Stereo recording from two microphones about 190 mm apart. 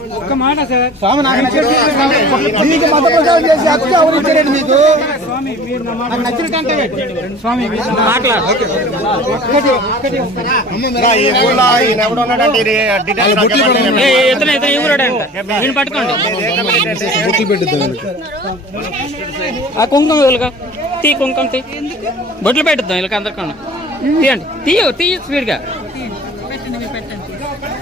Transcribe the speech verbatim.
ఒక్క మాట సార్ స్వామి నాకు నచ్చిన మత ప్రచారం చేసి హక్కు ఎవరు ఇచ్చారండి మీకు? స్వామి మీరు నాకు నచ్చినట్టు స్వామి ఆ కుంకుమ వీళ్ళగా తీ కుంకుమ తీ బొట్లు పెట్టుద్దాం వీళ్ళకి అందరికన్నా తీయండి తీయ తీయ స్పీడ్గా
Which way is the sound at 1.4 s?
50° left (ahead or behind).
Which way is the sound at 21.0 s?
10° left (ahead or behind).